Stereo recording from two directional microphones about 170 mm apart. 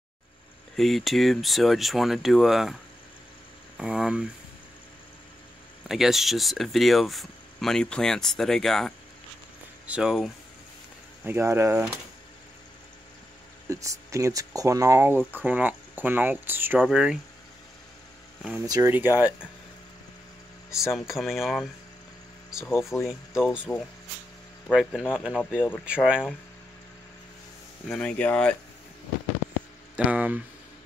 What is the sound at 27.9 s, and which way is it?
Speech, 5° left (ahead or behind).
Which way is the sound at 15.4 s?
10° right (ahead or behind).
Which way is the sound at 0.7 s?
Centre (ahead or behind).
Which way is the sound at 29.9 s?
10° right (ahead or behind).